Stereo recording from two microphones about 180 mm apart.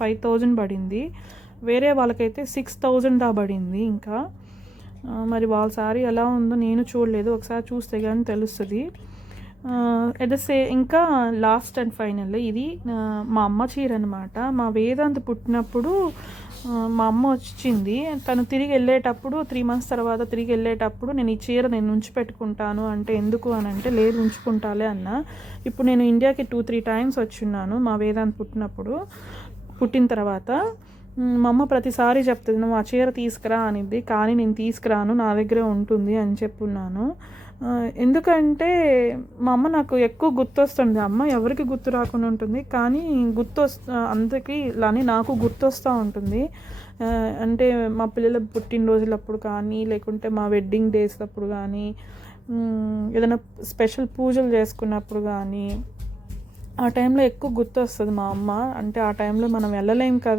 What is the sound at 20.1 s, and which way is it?
A woman's voice, centre (ahead or behind).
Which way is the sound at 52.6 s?
15° left (ahead or behind).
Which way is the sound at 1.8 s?
Centre (ahead or behind).